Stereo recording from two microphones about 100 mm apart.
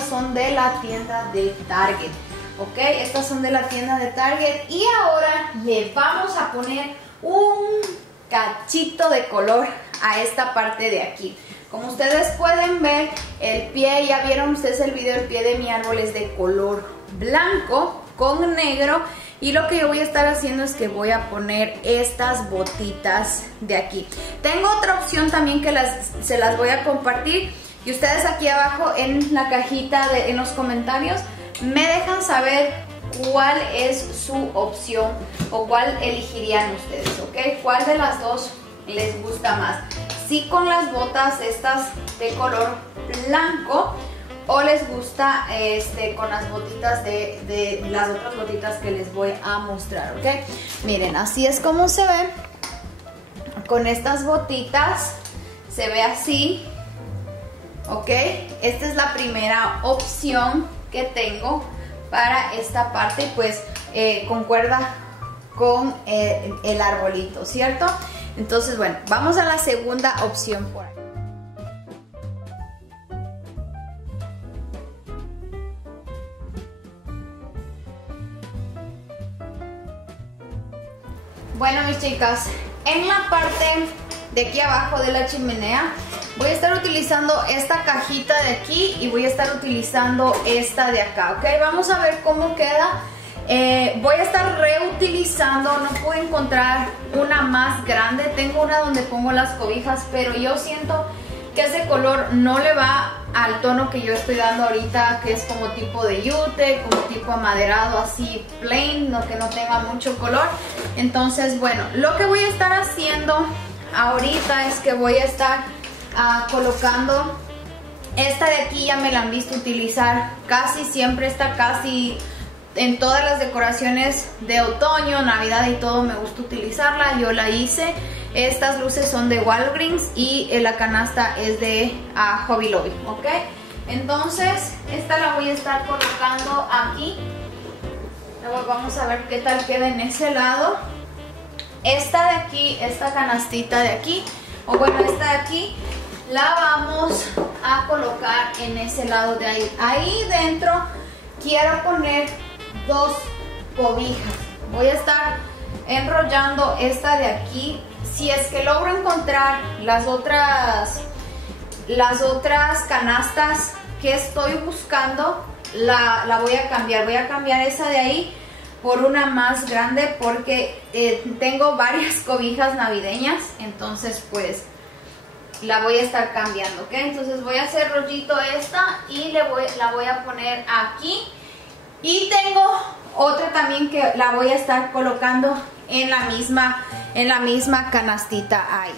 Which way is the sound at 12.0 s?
20° right (ahead or behind).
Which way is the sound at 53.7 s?
30° right (ahead or behind).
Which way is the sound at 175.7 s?
10° right (ahead or behind).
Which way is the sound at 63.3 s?
25° right (ahead or behind).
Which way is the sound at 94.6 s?
20° right (ahead or behind).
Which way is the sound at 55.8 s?
10° right (ahead or behind).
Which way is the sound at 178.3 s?
10° right (ahead or behind).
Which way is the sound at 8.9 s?
20° right (ahead or behind).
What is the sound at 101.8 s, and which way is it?
A woman's voice, 15° right (ahead or behind).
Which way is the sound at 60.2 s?
Centre (ahead or behind).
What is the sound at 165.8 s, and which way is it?
A woman's voice, 15° right (ahead or behind).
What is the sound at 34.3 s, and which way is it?
A woman's voice, 5° right (ahead or behind).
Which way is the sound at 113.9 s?
15° left (ahead or behind).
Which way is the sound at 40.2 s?
15° right (ahead or behind).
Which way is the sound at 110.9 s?
20° right (ahead or behind).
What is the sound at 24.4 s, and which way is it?
A woman's voice, 20° right (ahead or behind).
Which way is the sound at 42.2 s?
5° right (ahead or behind).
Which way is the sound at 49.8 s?
35° right (ahead or behind).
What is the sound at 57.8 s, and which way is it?
A woman's voice, 25° right (ahead or behind).